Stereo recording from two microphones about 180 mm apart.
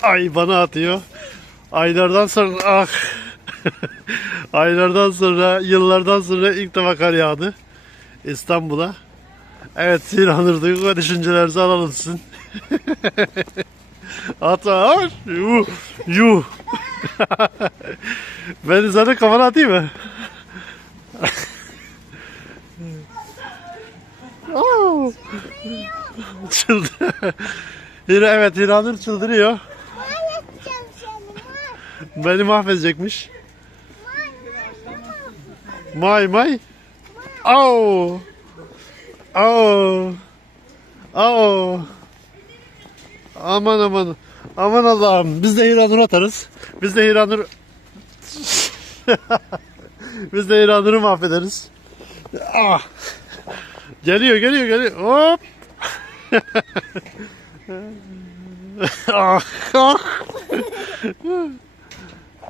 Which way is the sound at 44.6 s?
15° left (ahead or behind).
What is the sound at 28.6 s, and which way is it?
Speech, 20° left (ahead or behind).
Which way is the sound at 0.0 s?
Centre (ahead or behind).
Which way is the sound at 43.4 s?
5° left (ahead or behind).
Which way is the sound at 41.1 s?
25° left (ahead or behind).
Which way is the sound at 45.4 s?
70° left (ahead or behind).